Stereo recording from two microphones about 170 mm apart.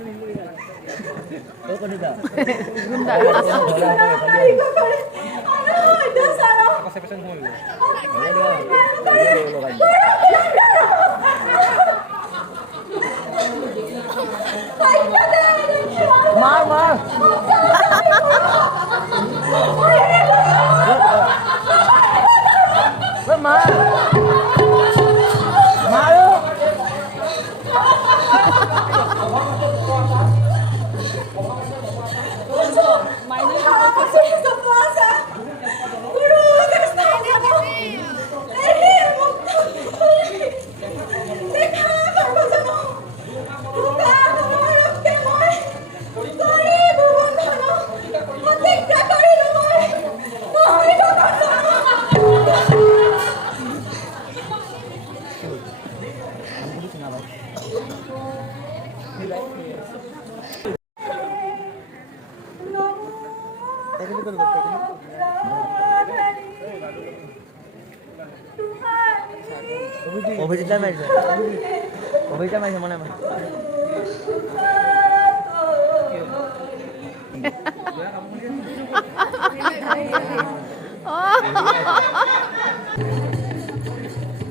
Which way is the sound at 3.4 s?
40° right (ahead or behind).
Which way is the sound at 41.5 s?
40° right (ahead or behind).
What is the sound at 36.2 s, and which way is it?
Yodeling, 40° right (ahead or behind).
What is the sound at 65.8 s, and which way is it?
Singing, 40° right (ahead or behind).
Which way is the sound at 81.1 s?
Centre (ahead or behind).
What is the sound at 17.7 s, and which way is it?
Snicker, 15° right (ahead or behind).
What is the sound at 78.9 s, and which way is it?
Chatter, centre (ahead or behind).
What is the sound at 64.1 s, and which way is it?
A man's voice, 40° right (ahead or behind).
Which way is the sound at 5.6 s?
40° right (ahead or behind).